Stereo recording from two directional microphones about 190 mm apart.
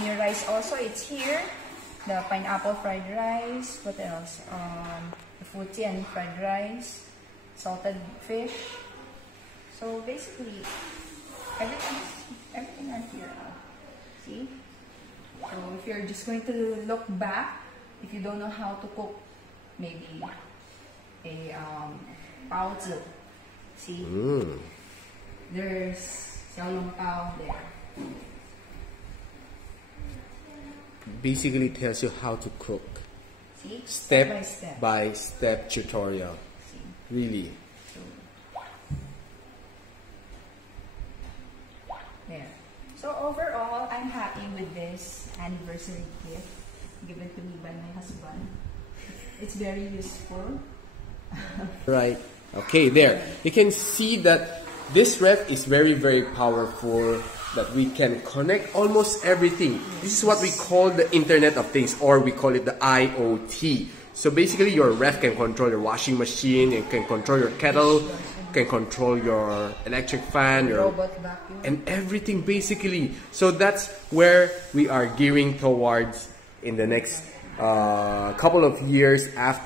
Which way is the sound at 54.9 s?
35° left (ahead or behind).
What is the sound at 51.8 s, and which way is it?
A man's voice, 35° left (ahead or behind).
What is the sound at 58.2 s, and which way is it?
A man's voice, 20° left (ahead or behind).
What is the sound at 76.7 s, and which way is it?
Speech, 15° left (ahead or behind).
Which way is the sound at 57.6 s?
30° left (ahead or behind).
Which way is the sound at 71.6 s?
Centre (ahead or behind).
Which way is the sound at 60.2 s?
10° left (ahead or behind).